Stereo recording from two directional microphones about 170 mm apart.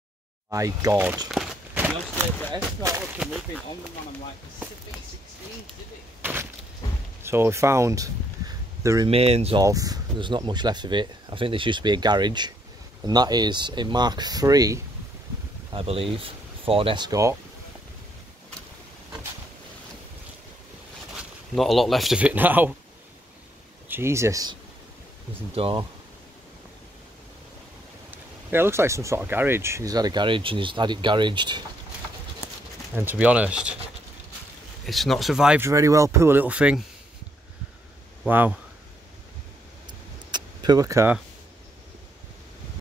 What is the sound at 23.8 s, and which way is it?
Speech, 15° right (ahead or behind).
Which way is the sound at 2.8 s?
15° right (ahead or behind).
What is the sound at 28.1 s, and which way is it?
Speech, 10° right (ahead or behind).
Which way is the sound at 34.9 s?
Centre (ahead or behind).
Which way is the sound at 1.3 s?
5° right (ahead or behind).